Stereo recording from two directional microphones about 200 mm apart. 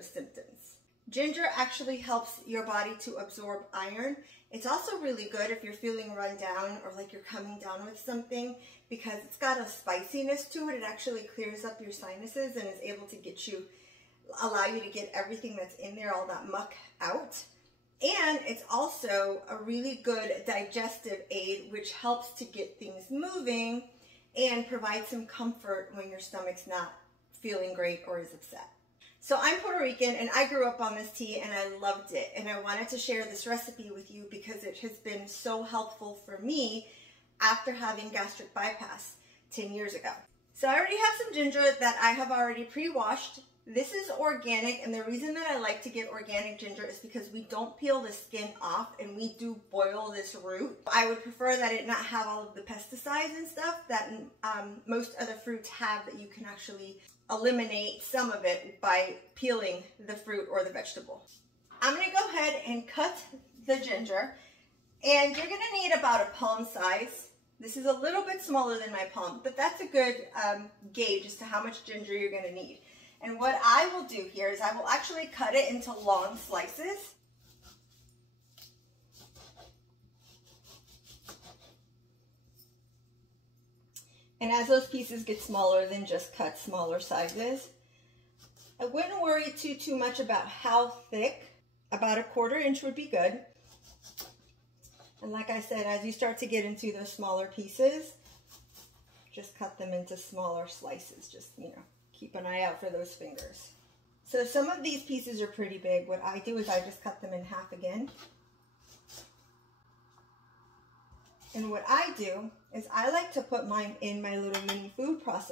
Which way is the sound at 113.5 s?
35° right (ahead or behind).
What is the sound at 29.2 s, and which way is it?
A woman's voice, 10° right (ahead or behind).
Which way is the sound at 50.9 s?
5° right (ahead or behind).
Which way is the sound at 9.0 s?
10° right (ahead or behind).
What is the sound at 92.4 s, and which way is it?
A woman's voice, 40° right (ahead or behind).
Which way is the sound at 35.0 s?
10° right (ahead or behind).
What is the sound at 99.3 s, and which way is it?
A woman's voice, 35° right (ahead or behind).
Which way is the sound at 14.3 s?
10° right (ahead or behind).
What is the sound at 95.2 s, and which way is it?
A woman's voice, 35° right (ahead or behind).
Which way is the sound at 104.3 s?
30° right (ahead or behind).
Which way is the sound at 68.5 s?
5° right (ahead or behind).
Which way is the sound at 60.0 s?
5° right (ahead or behind).